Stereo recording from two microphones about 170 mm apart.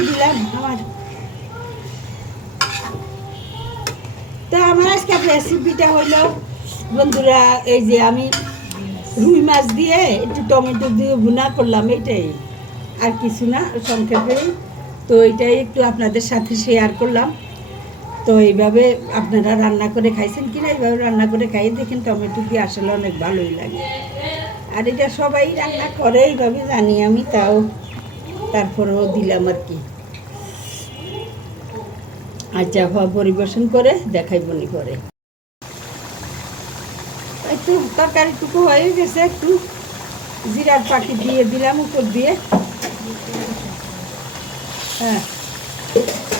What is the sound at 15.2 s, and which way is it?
A woman's voice, 50° right (ahead or behind).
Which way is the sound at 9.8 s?
55° right (ahead or behind).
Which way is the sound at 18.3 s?
50° right (ahead or behind).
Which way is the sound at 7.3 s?
55° right (ahead or behind).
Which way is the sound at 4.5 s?
50° right (ahead or behind).